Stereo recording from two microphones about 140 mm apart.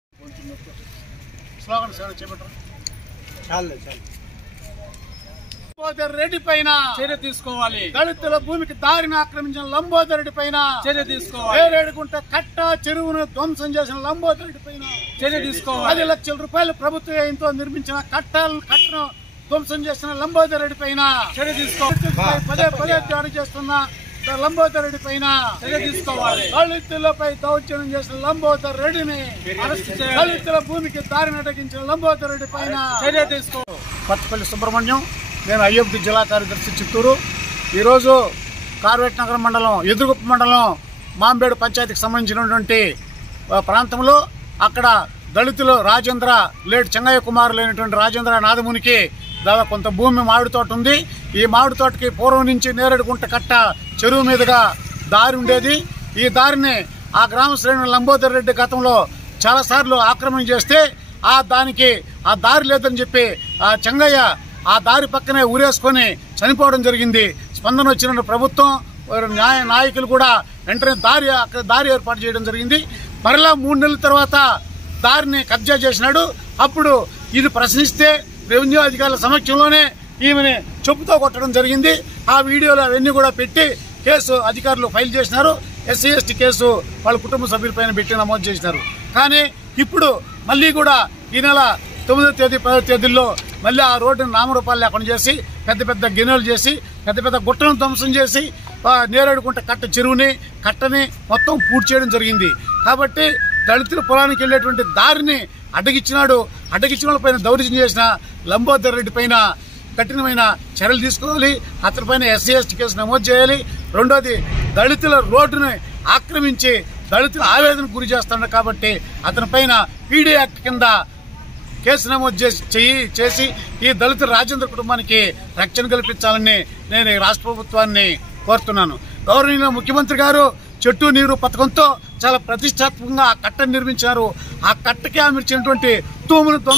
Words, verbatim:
Slogan సేవ చేపట్టారు. చాలే చాలు. లంబోదర్ రెడ్డి పైన చర్య తీసుకోవాలి. దళితుల భూమికి దారిని ఆక్రమించిన లంబోదర్ రెడ్డి పైన చర్య తీసుకోవాలి. ఏరేడుగుంట కట్ట చెరువును ధ్వంసం చేసిన లంబోదర్ రెడ్డి పైన చర్య తీసుకోవాలి. పది లక్షల రూపాయలు ప్రభుత్వ వ్యయంతో నిర్మించిన కట్టాలను కట్టను ధ్వంసం చేసిన లంబోదర్ రెడ్డి పైన చర్య తీసుకోవాలి. పదే పదే దాడి చేస్తున్న లంబోదర్ రెడ్డి పైన చర్య తీసుకోవాలి. దళితులపై దౌర్జన్యం చేసిన లంబోదర్ రెడ్డిని అరెస్ట్ చేయాలి. దళితుల భూమికి దారిని అడ్డగించిన లంబోదర్ రెడ్డి పైన చర్య తీసుకోవాలి. కొత్తపల్లి సుబ్రహ్మణ్యం, నేను ఐఎఫ్డి జిల్లా కార్యదర్శి చిత్తూరు. ఈరోజు కార్వేట్ నగరం మండలం ఎదురుగుప్ప మండలం మాంబేడు పంచాయతీకి సంబంధించినటువంటి ప్రాంతంలో అక్కడ దళితులు రాజేంద్ర లేట్ చెంగయ్య కుమారులు అయినటువంటి రాజేంద్ర నాదమునికి దాదాపు కొంత భూమి మామిడి తోట ఉంది. ఈ మామిడి తోటకి పూర్వం నుంచి నేరేడుగుంట కట్ట చెరువు మీదుగా దారి ఉండేది. ఈ దారిని ఆ గ్రామ శ్రేణి లంబోదర్ రెడ్డి గతంలో చాలాసార్లు ఆక్రమణ చేస్తే ఆ దానికి ఆ దారి లేదని చెప్పి ఆ చెంగయ్య ఆ దారి పక్కనే ఊరేసుకొని చనిపోవడం జరిగింది. స్పందన వచ్చిన ప్రభుత్వం న్యాయ నాయకులు కూడా వెంటనే దారి దారి ఏర్పాటు చేయడం జరిగింది. మరలా మూడు నెలల తర్వాత దారిని కబ్జా చేసినాడు. అప్పుడు ఇది ప్రశ్నిస్తే రెవెన్యూ అధికారుల సమక్షంలోనే ఈమెని చెప్పుతో కొట్టడం జరిగింది. ఆ వీడియోలు అవన్నీ కూడా పెట్టి కేసు అధికారులు ఫైల్ చేసినారు. ఎస్సీ ఎస్టీ కేసు వాళ్ళ కుటుంబ సభ్యులపైన పెట్టి నమోదు చేసినారు. కానీ ఇప్పుడు మళ్ళీ కూడా ఈ నెల తొమ్మిదో తేదీ పదో తేదీల్లో మళ్ళీ ఆ రోడ్డును నామరూపాలు లేకుండా చేసి పెద్ద పెద్ద గిన్నెలు చేసి పెద్ద పెద్ద గుట్టలను ధ్వంసం చేసి నేరేడుకుంట కట్ట చెరువుని కట్టని మొత్తం పూర్తి చేయడం జరిగింది. కాబట్టి దళితుల పొలానికి వెళ్లేటువంటి దారిని అడ్డగిచ్చినాడు. అడ్డగిచ్చిన వాళ్ళ పైన దౌర్జన్యం చేసిన లంబోదర్ రెడ్డి పైన కఠినమైన చర్యలు తీసుకోవాలి. అతని పైన ఎస్సీ ఎస్టీ కేసు నమోదు చేయాలి. రెండోది, దళితుల రోడ్డుని ఆక్రమించి దళితుల ఆవేదనకు గురి చేస్తున్నాడు కాబట్టి అతని పైన పీడీ యాక్ట్ కింద కేసు నమోదు చేసి చేసి ఈ దళిత రాజేంద్ర కుటుంబానికి రక్షణ కల్పించాలని నేను రాష్ట్ర ప్రభుత్వాన్ని కోరుతున్నాను. గౌరవనీయ ముఖ్యమంత్రి గారు చెట్టు నీరు పథకంతో చాలా ప్రతిష్టాత్మకంగా ఆ కట్టను నిర్మించారు. ఆ కట్టకి ఆమె ఇచ్చినటువంటి తూమును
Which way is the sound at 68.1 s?
5° right (ahead or behind).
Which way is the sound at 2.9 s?
5° left (ahead or behind).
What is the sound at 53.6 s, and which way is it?
Speech, 30° right (ahead or behind).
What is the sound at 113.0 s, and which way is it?
Speech, 5° right (ahead or behind).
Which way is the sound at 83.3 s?
50° right (ahead or behind).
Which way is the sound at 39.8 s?
35° right (ahead or behind).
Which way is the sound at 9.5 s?
40° right (ahead or behind).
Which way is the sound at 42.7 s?
Centre (ahead or behind).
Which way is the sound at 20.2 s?
10° right (ahead or behind).